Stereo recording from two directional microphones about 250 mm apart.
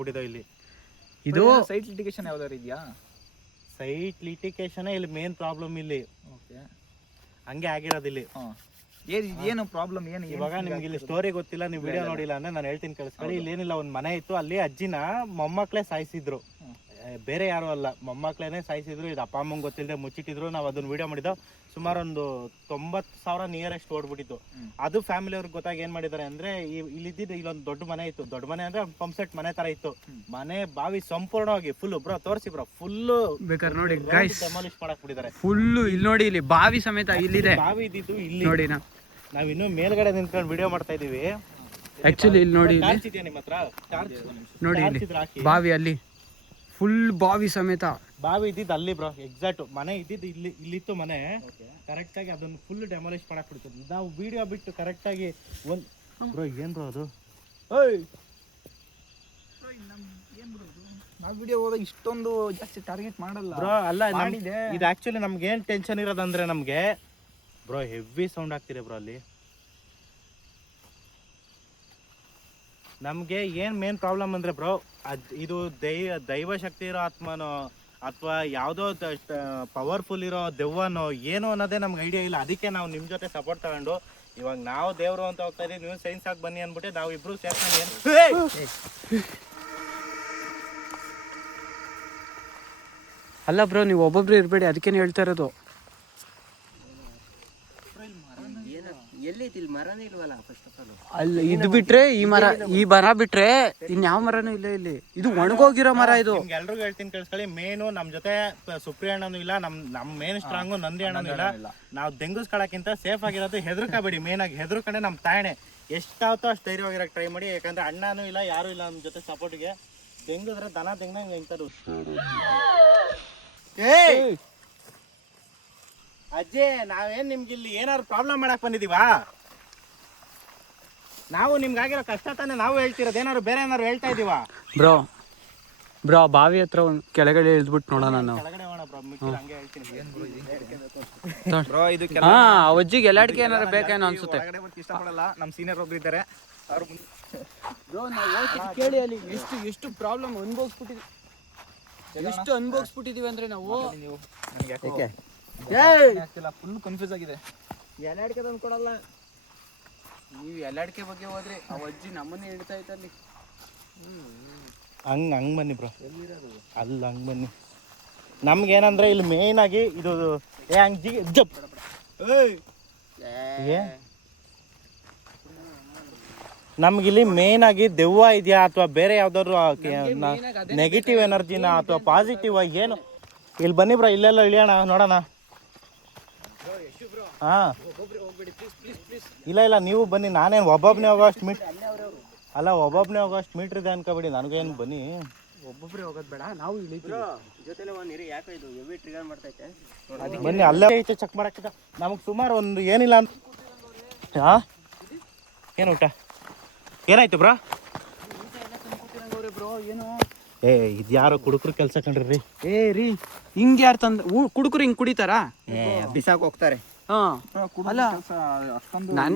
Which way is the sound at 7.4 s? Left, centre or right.
Centre.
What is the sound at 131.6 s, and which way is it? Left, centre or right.
Speech, centre.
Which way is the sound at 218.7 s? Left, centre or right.
Right.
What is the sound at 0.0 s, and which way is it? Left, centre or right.
Cricket, centre.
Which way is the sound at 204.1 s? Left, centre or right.
Right.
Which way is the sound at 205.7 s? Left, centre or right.
Right.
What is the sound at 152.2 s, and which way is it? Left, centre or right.
Speech, centre.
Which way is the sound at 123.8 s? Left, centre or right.
Centre.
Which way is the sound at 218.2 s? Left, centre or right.
Right.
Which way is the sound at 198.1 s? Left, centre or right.
Centre.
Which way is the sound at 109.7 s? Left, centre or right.
Centre.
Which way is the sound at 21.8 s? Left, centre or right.
Centre.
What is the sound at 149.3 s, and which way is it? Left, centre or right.
Speech, centre.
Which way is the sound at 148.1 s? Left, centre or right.
Centre.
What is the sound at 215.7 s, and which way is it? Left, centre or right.
Speech, right.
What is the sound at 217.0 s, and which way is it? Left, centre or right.
Speech, centre.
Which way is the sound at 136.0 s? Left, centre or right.
Right.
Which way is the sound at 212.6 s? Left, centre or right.
Centre.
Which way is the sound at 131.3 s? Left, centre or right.
Centre.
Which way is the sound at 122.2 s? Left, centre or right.
Left.